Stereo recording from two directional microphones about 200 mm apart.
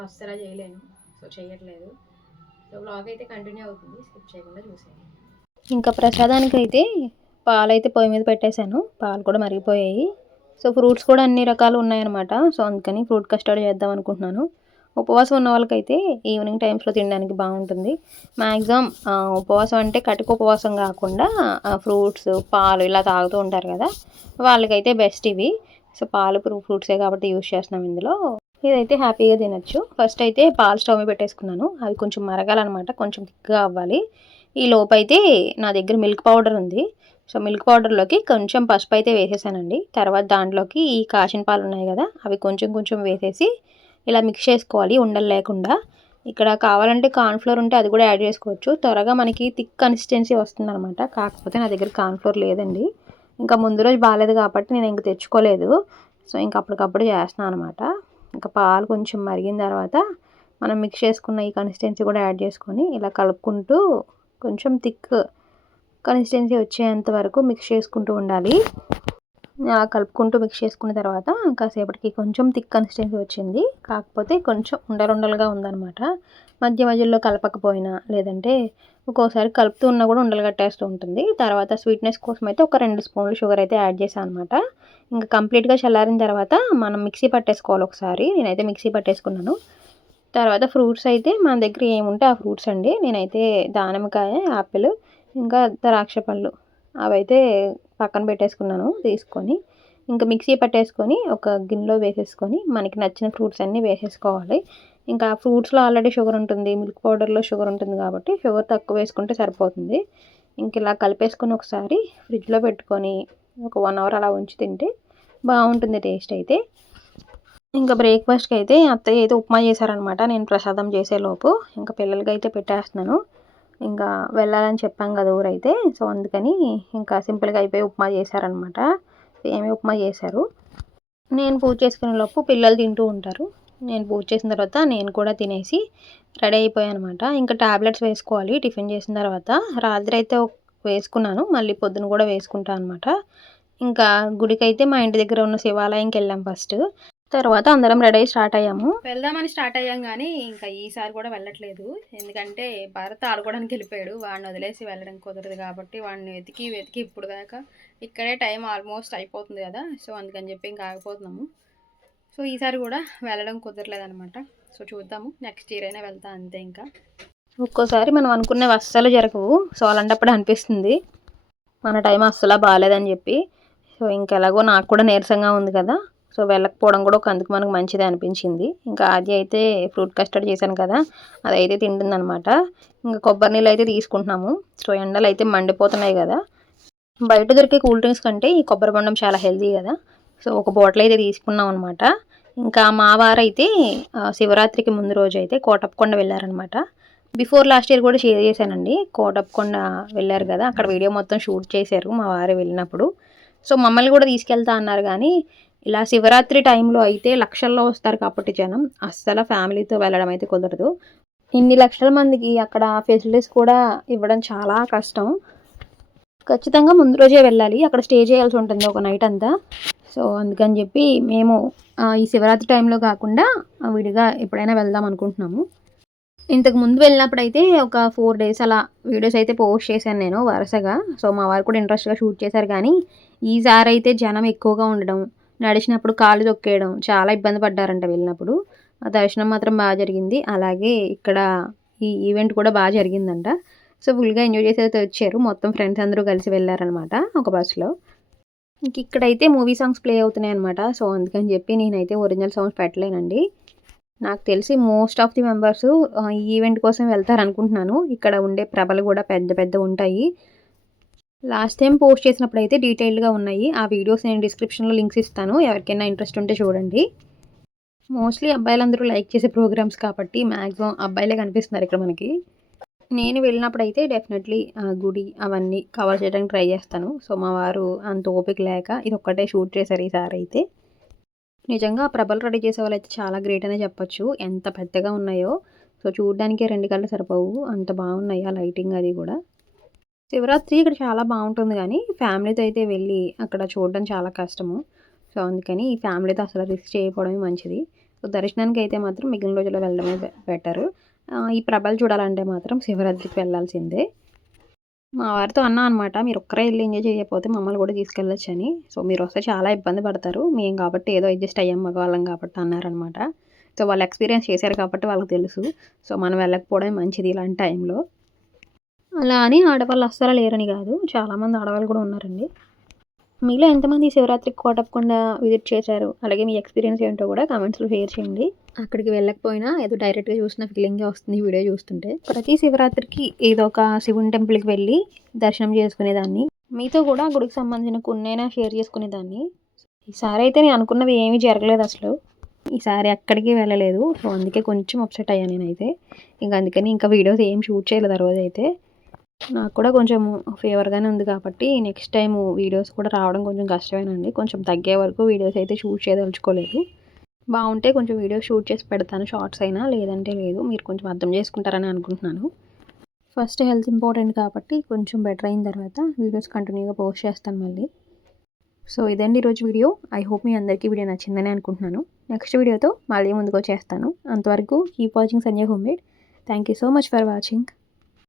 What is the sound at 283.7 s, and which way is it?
Speech, 5° right (ahead or behind).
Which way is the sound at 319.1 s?
Centre (ahead or behind).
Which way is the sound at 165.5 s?
5° right (ahead or behind).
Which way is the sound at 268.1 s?
5° right (ahead or behind).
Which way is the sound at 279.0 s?
5° left (ahead or behind).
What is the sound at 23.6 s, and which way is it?
Speech, 5° right (ahead or behind).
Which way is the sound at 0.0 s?
Centre (ahead or behind).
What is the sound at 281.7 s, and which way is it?
A woman's voice, 5° right (ahead or behind).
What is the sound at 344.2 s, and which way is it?
Speech, 5° left (ahead or behind).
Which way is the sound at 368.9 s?
20° left (ahead or behind).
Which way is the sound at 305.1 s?
5° left (ahead or behind).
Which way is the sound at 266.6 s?
5° left (ahead or behind).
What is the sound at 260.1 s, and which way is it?
A woman's voice, 5° right (ahead or behind).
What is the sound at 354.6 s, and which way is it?
Speech, 5° left (ahead or behind).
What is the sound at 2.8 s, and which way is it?
Speech, centre (ahead or behind).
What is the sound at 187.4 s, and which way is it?
Speech, 10° right (ahead or behind).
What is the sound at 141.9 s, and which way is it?
Speech, 5° right (ahead or behind).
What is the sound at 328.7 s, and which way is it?
Speech, 10° left (ahead or behind).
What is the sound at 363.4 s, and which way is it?
Speech, 20° left (ahead or behind).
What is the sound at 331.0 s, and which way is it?
Speech, 5° left (ahead or behind).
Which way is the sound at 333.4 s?
5° right (ahead or behind).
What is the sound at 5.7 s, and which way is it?
Speech, centre (ahead or behind).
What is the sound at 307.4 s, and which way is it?
Speech, 5° left (ahead or behind).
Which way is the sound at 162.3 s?
10° right (ahead or behind).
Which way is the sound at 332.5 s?
20° left (ahead or behind).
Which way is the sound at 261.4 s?
5° right (ahead or behind).